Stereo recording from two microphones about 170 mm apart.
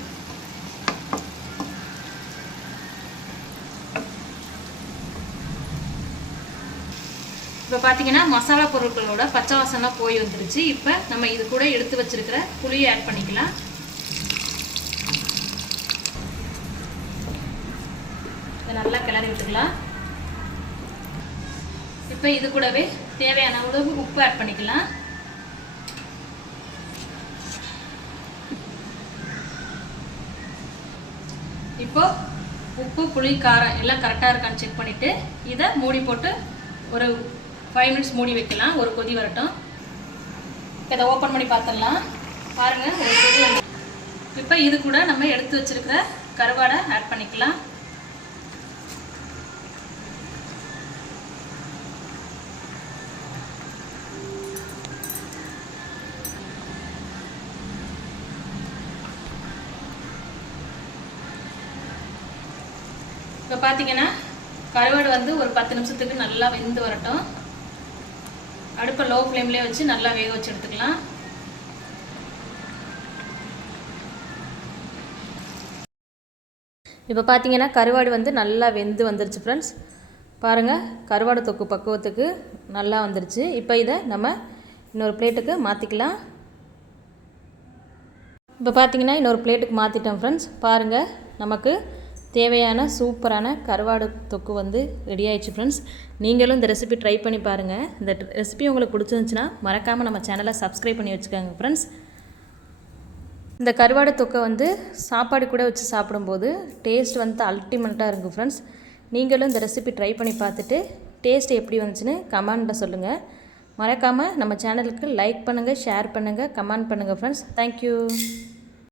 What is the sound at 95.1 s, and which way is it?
A woman's voice, 30° right (ahead or behind).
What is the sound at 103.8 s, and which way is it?
A woman's voice, 25° right (ahead or behind).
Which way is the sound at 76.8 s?
30° right (ahead or behind).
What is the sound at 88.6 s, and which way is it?
A woman's voice, 30° right (ahead or behind).